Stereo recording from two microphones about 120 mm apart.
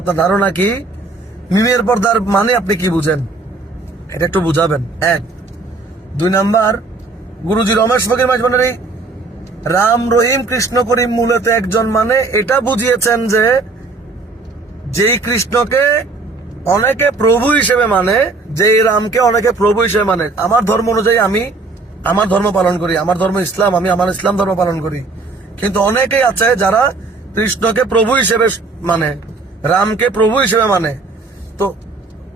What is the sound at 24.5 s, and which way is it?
A man's voice, 25° left (ahead or behind).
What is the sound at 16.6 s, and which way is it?
A man's voice, 20° left (ahead or behind).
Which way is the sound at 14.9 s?
20° left (ahead or behind).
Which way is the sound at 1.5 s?
25° left (ahead or behind).